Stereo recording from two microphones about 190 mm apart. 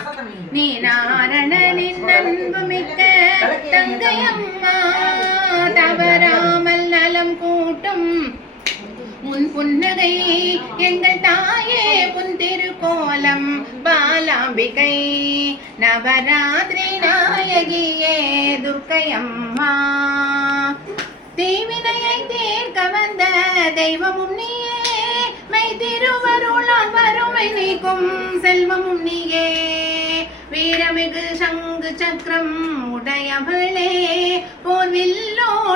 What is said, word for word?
நீ நாரணனின் அன்பு மிக்க தங்கையம்மா தவறாமல் நலம் கூட்டும் உன் புன்னகை எங்கள் தாயே உன் திருக்கோலம் பாலாம்பிகை நவராத்திரி நாயகியே துர்க்கையம்மா தீவினையை தீர்க்க வந்த தெய்வமும் நீயே மெய் திருவருளால் வறுமை நீக்கும் செல்வமும் நீயே வீரமிகு சங்கு சக்கரம் உடையவளே போர்வில்லோ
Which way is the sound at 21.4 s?
Centre (ahead or behind).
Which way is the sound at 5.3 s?
20° right (ahead or behind).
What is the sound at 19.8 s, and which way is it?
Music, centre (ahead or behind).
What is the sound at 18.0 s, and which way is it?
Music, 10° right (ahead or behind).